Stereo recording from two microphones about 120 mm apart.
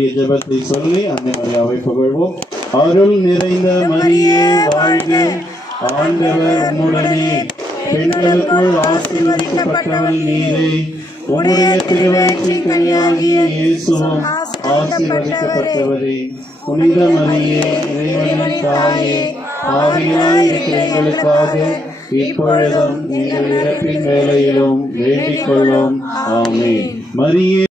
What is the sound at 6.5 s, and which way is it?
Speech, 35° left (ahead or behind).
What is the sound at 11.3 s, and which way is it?
Speech, 35° left (ahead or behind).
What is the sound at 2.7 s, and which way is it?
Speech, 30° left (ahead or behind).